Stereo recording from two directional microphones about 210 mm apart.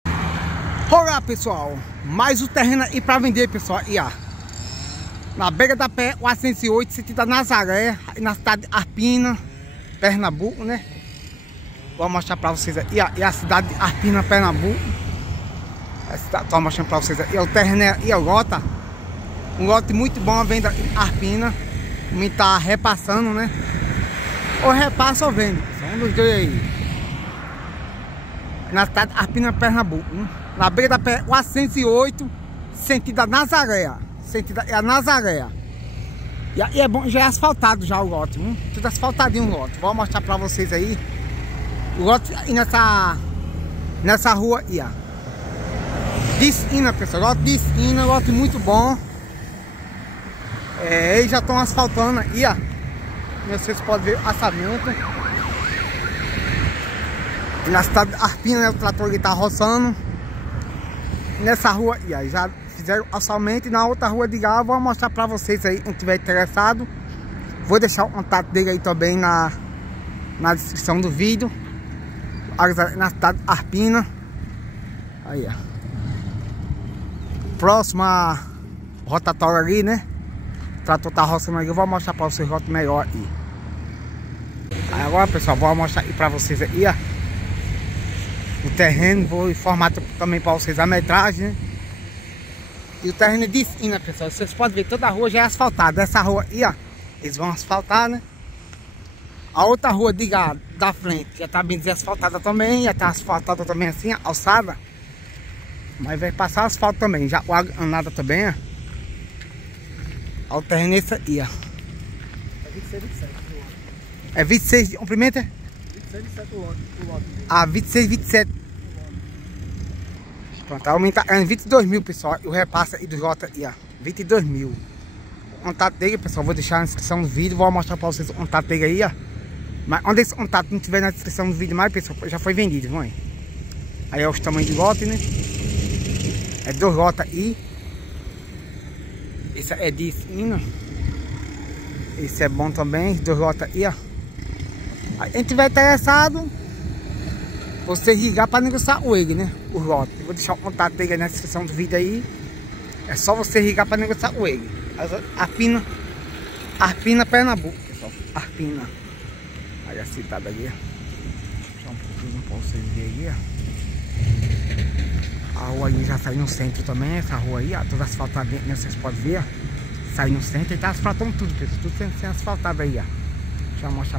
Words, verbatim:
Olá pessoal, mais o terreno aí para vender pessoal, e ó, na beira da P quatrocentos e oito, sentido da Nazaré, na cidade de Arpina, Pernambuco, né? Vou mostrar para vocês aí, ó, e a cidade de Arpina, Pernambuco. Estou mostrando para vocês aí, o terreno é, e o lote, um lote muito bom a venda em Arpina. Me tá repassando, né? Ou repassa ou vende, são um dos dois aí. Na cidade de Arpina, Pernambuco, né? Na beira da P quatrocentos e oito, sentido da Nazaré, sentido da Nazaré. E aí é bom, já é asfaltado já o lote, hein? Tudo asfaltadinho o lote. Vou mostrar pra vocês aí o lote aí nessa nessa rua aí, ó. De esquina, pessoal, lote de esquina, lote muito bom. É, eles já estão asfaltando aí, ó. Vocês podem ver o assamento. Na cidade de Arpina, né, o trator ele tá roçando. Nessa rua aí, ó, já fizeram assalmento. E na outra rua de lá, vou mostrar pra vocês aí, quem tiver interessado. Vou deixar o contato dele aí também na, na descrição do vídeo. Na cidade de Arpina. Aí, ó. Próxima rotatória ali, né? O trator tá roçando ali. Eu vou mostrar pra vocês o roto melhor aí. Aí agora, pessoal, vou mostrar aí pra vocês aí, ó. O terreno, vou informar também para vocês a metragem, né? E o terreno é de esquina, pessoal. Vocês podem ver, toda a rua já é asfaltada. Essa rua aí, ó, eles vão asfaltar, né? A outra rua de lá, da frente, já tá bem desasfaltada também. Já tá asfaltada também assim, alçada. Mas vai passar asfalto também. Já o nada também, ó. Ó, o terreno é esse aí, ó. É vinte e seis, vinte e sete. É vinte e seis de comprimento, é? vinte e seis, vinte e sete o lote. Ah, vinte e seis, vinte e sete. Pronto, aumenta em vinte e dois mil, pessoal. E o repasse aí do J aí, ó. vinte e dois mil. O contato dele, pessoal, vou deixar na descrição do vídeo. Vou mostrar pra vocês o contato dele aí, ó. Mas onde esse contato não tiver na descrição do vídeo mais, pessoal, já foi vendido, mãe. Aí é os tamanhos do lote, né? É dois lotes aí. Esse é de esquina. Esse é bom também, dois lotes aí, ó. Aí, quem tiver interessado, você ligar para negociar com ele, né? O lote. Vou deixar o contato dele aí na descrição do vídeo aí. É só você ligar para negociar com ele. Arpina, Arpina, Pernambuco, pessoal. Arpina. Aí a cidade ali, ó. Deixa um pouquinho para vocês verem aí, ó. A rua aí já sai no centro também. Essa rua aí, ó, toda asfaltada dentro, né? Vocês podem ver, ó. Sai no centro e tá asfaltando tudo, pessoal. Tudo sendo asfaltado aí, ó. Deixa eu mostrar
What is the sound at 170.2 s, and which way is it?
Speech, 5° left (ahead or behind).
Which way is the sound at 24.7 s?
10° left (ahead or behind).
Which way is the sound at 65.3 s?
10° left (ahead or behind).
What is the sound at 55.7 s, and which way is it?
Ambulance, 55° left (ahead or behind).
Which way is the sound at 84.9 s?
Centre (ahead or behind).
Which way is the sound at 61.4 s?
10° left (ahead or behind).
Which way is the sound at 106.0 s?
10° left (ahead or behind).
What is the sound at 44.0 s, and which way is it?
Speech, 15° left (ahead or behind).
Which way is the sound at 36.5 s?
30° left (ahead or behind).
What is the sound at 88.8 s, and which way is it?
Speech, 5° left (ahead or behind).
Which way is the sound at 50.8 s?
10° left (ahead or behind).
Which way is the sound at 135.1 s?
40° left (ahead or behind).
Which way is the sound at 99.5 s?
25° left (ahead or behind).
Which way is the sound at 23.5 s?
50° left (ahead or behind).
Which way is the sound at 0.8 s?
5° left (ahead or behind).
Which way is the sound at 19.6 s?
5° left (ahead or behind).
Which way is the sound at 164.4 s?
50° left (ahead or behind).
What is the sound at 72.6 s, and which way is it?
Speech, 15° left (ahead or behind).